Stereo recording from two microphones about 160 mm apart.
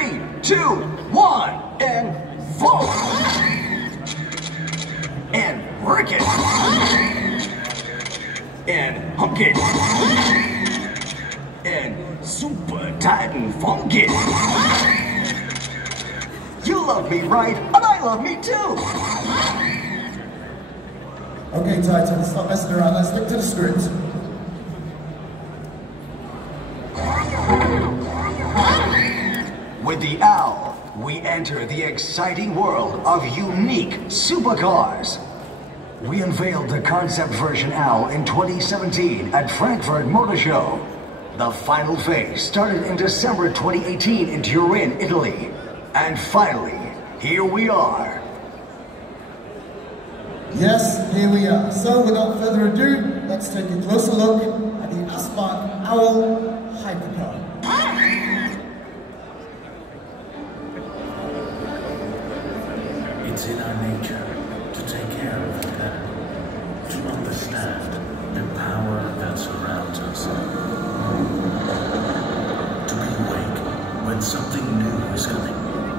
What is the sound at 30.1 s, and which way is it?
A man's voice, 30° right (ahead or behind).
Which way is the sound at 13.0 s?
35° right (ahead or behind).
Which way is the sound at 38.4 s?
30° right (ahead or behind).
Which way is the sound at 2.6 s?
35° right (ahead or behind).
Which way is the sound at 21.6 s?
45° right (ahead or behind).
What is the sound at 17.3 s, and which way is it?
Speech, 30° right (ahead or behind).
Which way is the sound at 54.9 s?
50° right (ahead or behind).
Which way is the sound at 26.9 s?
35° right (ahead or behind).